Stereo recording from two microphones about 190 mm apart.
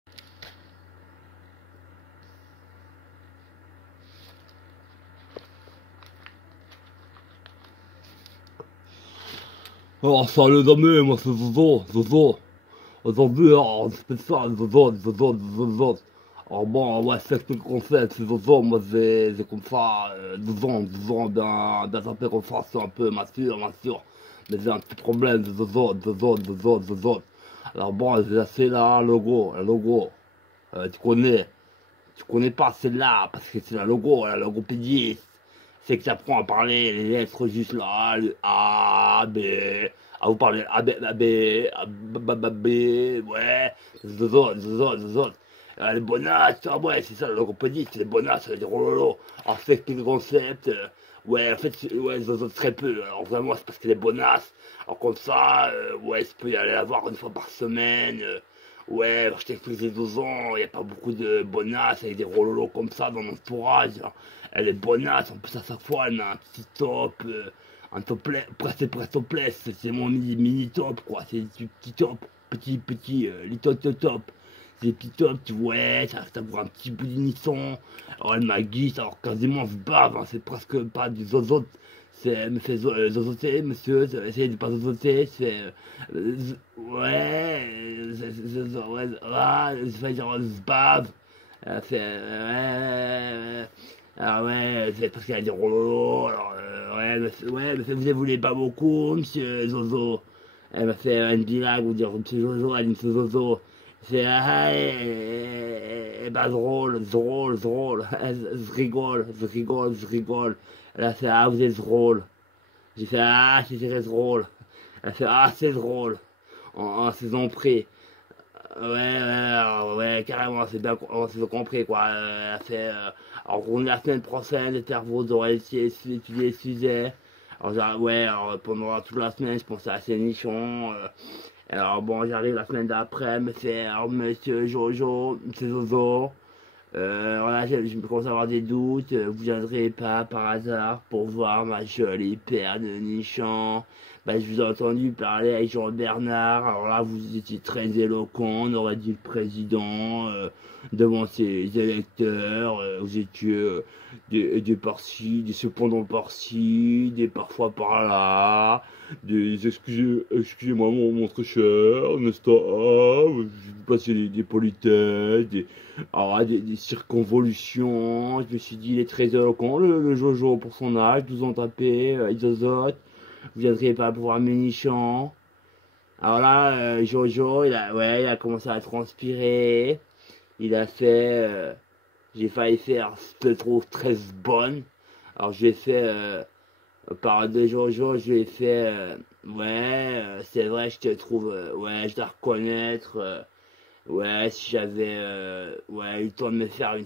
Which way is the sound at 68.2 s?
20° right (ahead or behind).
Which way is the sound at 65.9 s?
30° right (ahead or behind).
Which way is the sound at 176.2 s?
20° right (ahead or behind).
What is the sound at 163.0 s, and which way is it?
Mantra, 30° right (ahead or behind).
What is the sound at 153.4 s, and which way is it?
Speech, 15° right (ahead or behind).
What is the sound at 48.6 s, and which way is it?
Speech, 30° right (ahead or behind).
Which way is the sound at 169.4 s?
30° right (ahead or behind).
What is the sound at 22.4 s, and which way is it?
Speech, 20° right (ahead or behind).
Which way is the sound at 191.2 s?
35° right (ahead or behind).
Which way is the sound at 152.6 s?
30° right (ahead or behind).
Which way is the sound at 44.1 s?
20° right (ahead or behind).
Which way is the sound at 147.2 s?
15° right (ahead or behind).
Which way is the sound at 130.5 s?
30° right (ahead or behind).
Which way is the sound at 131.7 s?
20° right (ahead or behind).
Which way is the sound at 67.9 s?
35° right (ahead or behind).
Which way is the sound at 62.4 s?
30° right (ahead or behind).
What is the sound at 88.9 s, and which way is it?
Speech, 20° right (ahead or behind).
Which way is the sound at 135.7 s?
30° right (ahead or behind).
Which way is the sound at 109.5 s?
20° right (ahead or behind).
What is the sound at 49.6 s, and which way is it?
Speech, 15° right (ahead or behind).